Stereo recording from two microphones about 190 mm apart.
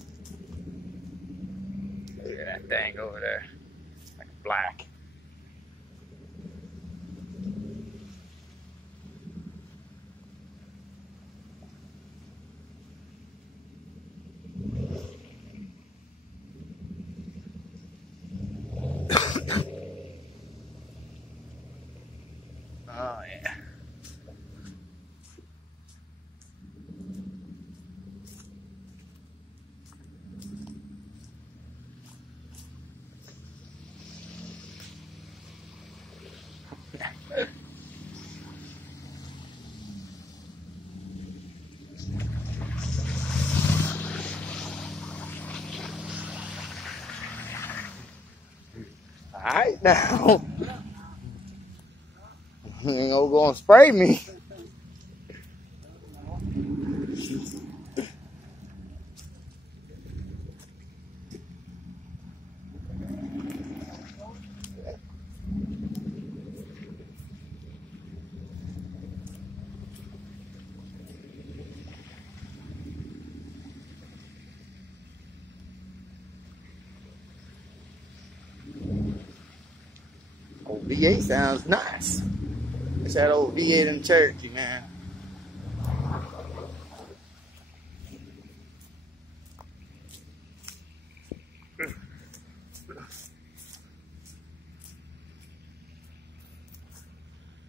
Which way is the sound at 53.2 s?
15° left (ahead or behind).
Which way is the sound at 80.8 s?
20° right (ahead or behind).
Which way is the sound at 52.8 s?
30° left (ahead or behind).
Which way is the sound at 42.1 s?
5° left (ahead or behind).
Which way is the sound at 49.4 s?
Centre (ahead or behind).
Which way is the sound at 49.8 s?
15° left (ahead or behind).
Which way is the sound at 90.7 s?
10° right (ahead or behind).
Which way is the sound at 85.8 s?
5° left (ahead or behind).